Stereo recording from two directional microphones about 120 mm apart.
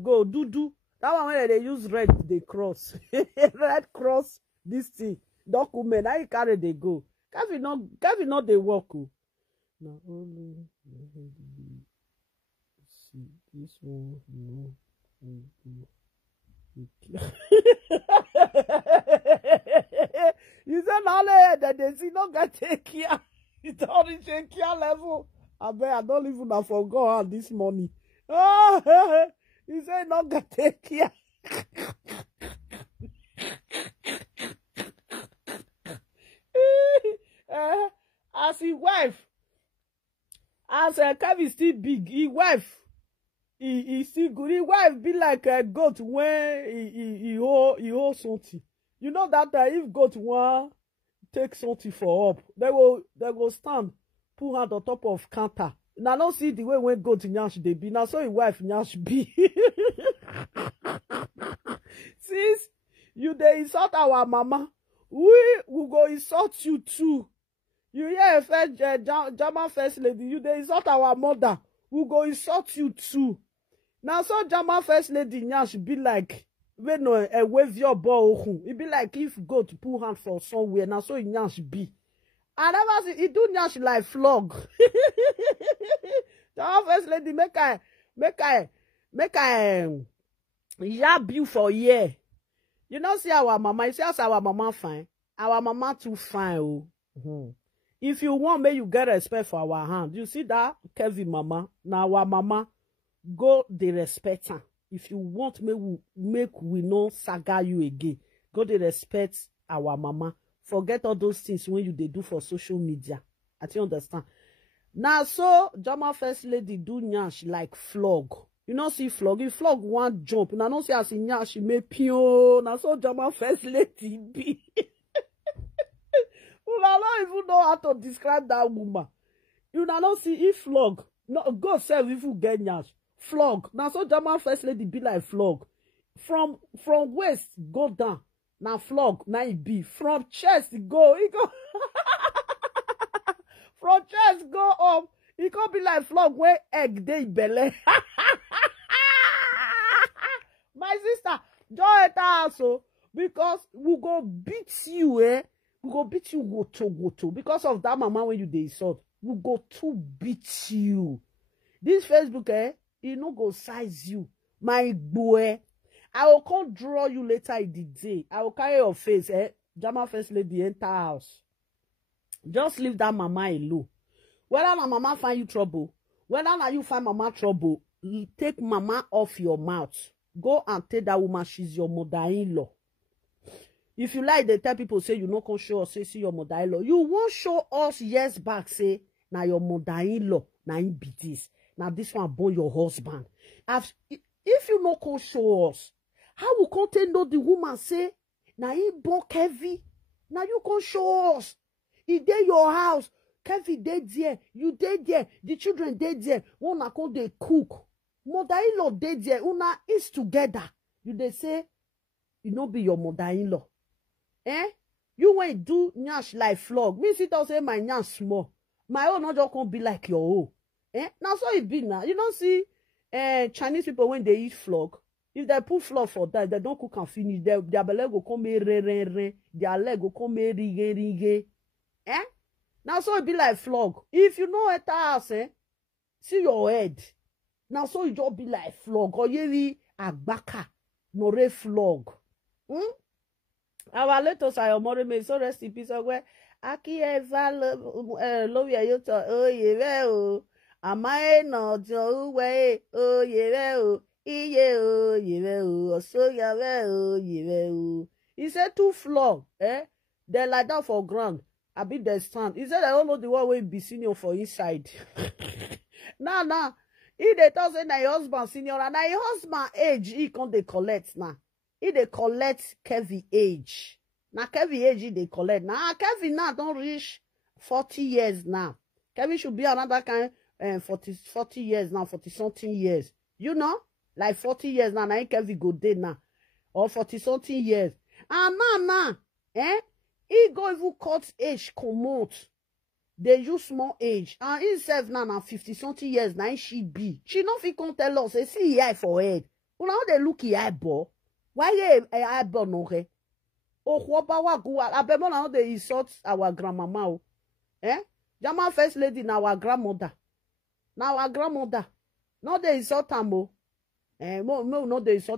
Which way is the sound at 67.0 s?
50° right (ahead or behind).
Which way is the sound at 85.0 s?
55° right (ahead or behind).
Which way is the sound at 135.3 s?
50° right (ahead or behind).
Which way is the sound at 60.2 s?
35° right (ahead or behind).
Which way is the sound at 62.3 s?
45° right (ahead or behind).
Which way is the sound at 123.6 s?
50° right (ahead or behind).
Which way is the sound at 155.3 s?
40° right (ahead or behind).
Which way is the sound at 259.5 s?
35° right (ahead or behind).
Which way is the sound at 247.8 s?
35° right (ahead or behind).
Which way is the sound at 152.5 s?
40° right (ahead or behind).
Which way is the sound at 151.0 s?
40° right (ahead or behind).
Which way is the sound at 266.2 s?
35° right (ahead or behind).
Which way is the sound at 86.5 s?
40° right (ahead or behind).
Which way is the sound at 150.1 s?
45° right (ahead or behind).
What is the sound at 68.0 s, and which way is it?
Speech, 40° right (ahead or behind).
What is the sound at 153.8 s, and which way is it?
A woman's voice, 25° right (ahead or behind).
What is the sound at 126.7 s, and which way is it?
Speech, 40° right (ahead or behind).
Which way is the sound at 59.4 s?
45° right (ahead or behind).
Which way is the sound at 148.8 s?
45° right (ahead or behind).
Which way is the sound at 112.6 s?
40° right (ahead or behind).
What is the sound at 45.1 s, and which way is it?
Speech, 40° right (ahead or behind).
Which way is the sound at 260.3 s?
30° right (ahead or behind).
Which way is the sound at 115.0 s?
40° right (ahead or behind).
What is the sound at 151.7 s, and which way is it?
A woman's voice, 25° right (ahead or behind).